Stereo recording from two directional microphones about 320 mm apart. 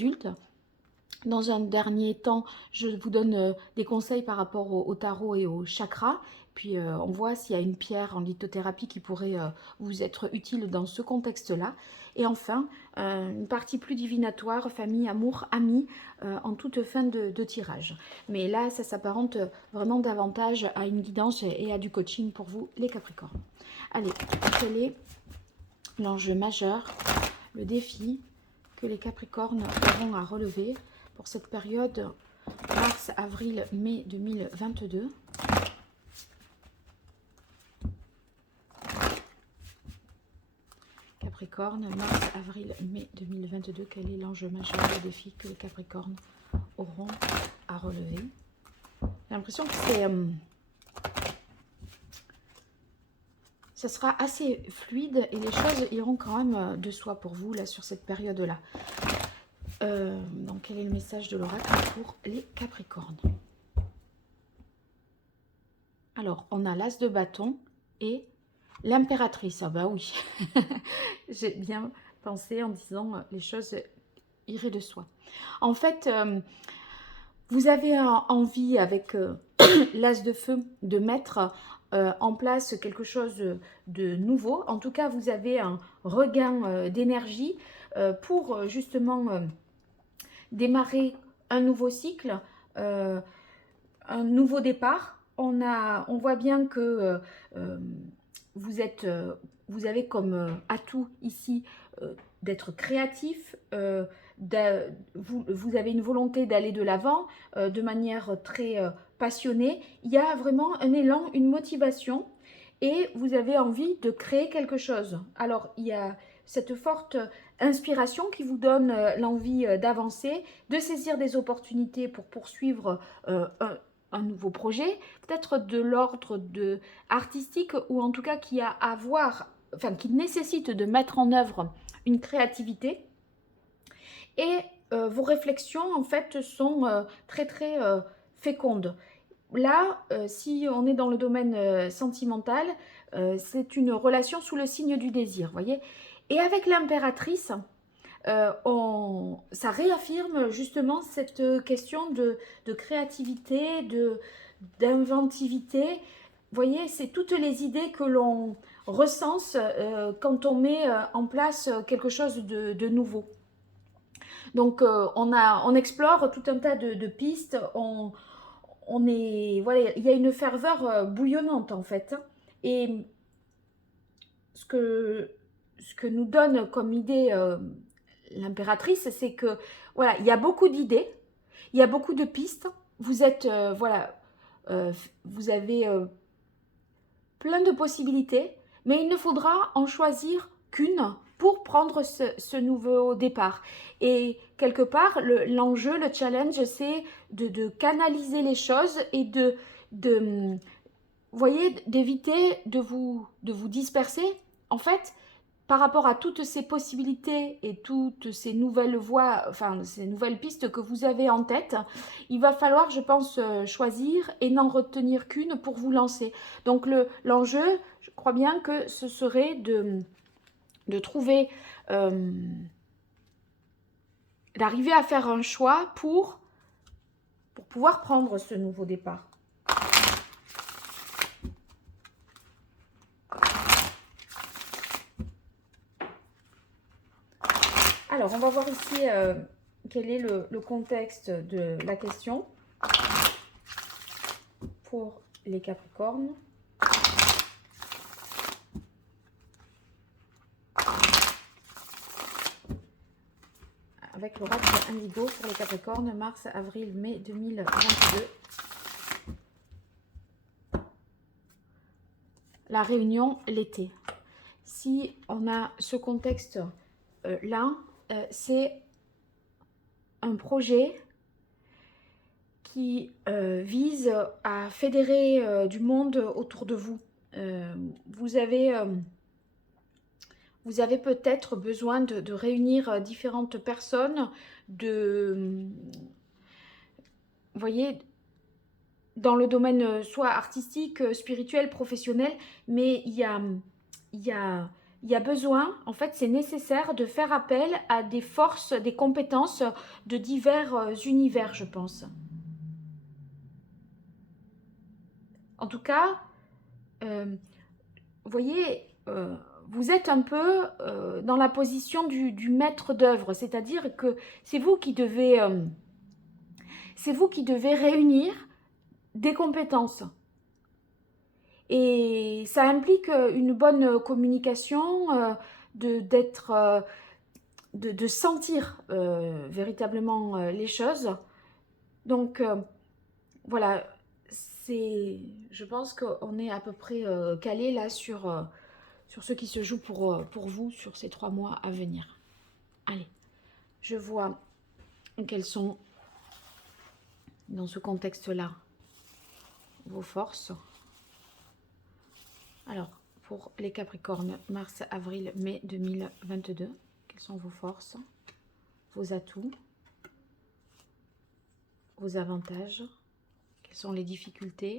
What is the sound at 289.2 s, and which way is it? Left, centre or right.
Speech, centre.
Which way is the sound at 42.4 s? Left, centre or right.
Centre.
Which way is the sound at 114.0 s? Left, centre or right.
Centre.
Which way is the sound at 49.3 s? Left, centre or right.
Centre.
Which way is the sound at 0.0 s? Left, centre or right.
Centre.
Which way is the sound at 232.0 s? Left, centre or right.
Centre.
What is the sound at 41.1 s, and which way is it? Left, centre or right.
Shuffling cards, centre.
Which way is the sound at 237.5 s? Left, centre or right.
Centre.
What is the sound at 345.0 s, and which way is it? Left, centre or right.
Speech, centre.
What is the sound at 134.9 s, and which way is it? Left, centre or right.
A woman's voice, centre.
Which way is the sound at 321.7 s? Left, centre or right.
Centre.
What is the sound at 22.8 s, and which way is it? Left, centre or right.
Speech, centre.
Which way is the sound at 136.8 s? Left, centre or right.
Centre.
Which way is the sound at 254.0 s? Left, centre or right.
Centre.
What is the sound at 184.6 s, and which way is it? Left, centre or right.
A woman's voice, centre.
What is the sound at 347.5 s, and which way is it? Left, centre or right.
Speech, centre.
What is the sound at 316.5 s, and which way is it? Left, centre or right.
A woman's voice, centre.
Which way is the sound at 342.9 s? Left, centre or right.
Centre.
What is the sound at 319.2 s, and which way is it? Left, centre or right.
Speech, centre.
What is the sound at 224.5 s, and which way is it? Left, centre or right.
A woman's voice, centre.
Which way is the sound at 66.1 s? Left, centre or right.
Centre.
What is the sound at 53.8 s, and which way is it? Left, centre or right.
Speech, centre.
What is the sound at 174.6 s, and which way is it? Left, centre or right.
A woman's voice, centre.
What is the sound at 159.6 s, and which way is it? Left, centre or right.
Speech, centre.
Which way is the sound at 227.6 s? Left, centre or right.
Centre.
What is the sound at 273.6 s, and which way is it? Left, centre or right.
Speech, centre.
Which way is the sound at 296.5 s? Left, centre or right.
Centre.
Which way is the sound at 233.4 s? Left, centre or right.
Centre.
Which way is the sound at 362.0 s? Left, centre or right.
Centre.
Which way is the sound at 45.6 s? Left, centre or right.
Centre.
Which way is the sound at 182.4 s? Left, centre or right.
Centre.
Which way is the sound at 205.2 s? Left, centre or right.
Centre.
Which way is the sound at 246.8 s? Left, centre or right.
Centre.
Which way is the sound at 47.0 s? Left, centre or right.
Centre.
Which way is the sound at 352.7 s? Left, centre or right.
Centre.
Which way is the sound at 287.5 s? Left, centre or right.
Centre.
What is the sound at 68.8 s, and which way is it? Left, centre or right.
A woman's voice, centre.